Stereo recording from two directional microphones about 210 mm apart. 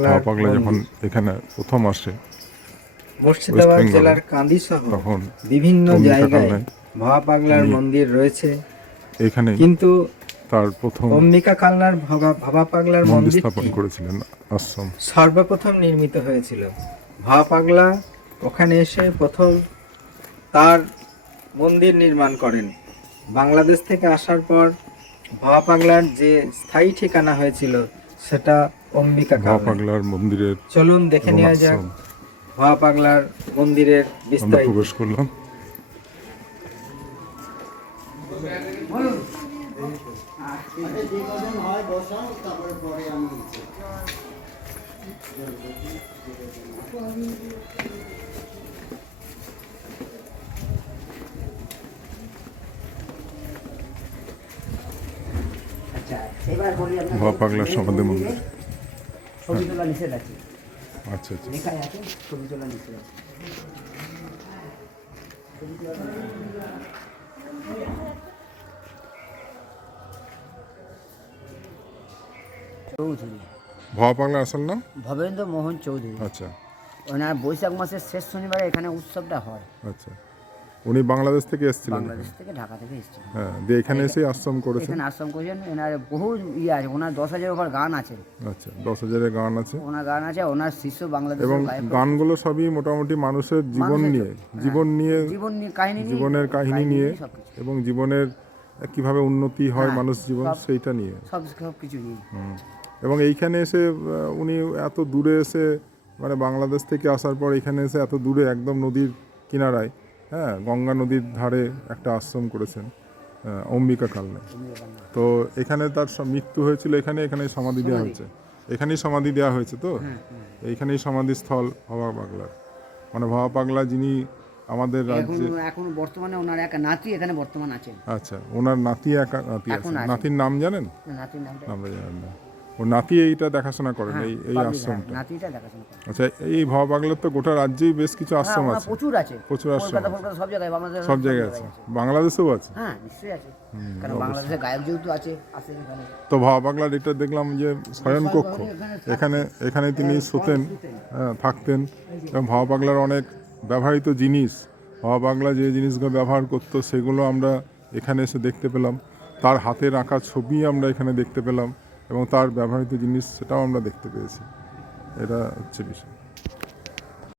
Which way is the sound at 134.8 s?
10° left (ahead or behind).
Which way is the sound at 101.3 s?
15° left (ahead or behind).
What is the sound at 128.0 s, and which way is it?
Speech, 5° right (ahead or behind).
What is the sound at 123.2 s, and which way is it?
Speech, 5° right (ahead or behind).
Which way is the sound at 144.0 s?
10° left (ahead or behind).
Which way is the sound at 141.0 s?
5° right (ahead or behind).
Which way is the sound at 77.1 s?
10° left (ahead or behind).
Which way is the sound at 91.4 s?
10° right (ahead or behind).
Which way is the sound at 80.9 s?
10° right (ahead or behind).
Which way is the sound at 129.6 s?
Centre (ahead or behind).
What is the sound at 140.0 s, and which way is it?
A man's voice, 10° left (ahead or behind).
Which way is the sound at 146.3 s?
5° right (ahead or behind).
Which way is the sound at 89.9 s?
10° left (ahead or behind).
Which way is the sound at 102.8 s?
10° right (ahead or behind).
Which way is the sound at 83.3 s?
10° right (ahead or behind).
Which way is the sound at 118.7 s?
Centre (ahead or behind).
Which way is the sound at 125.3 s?
50° right (ahead or behind).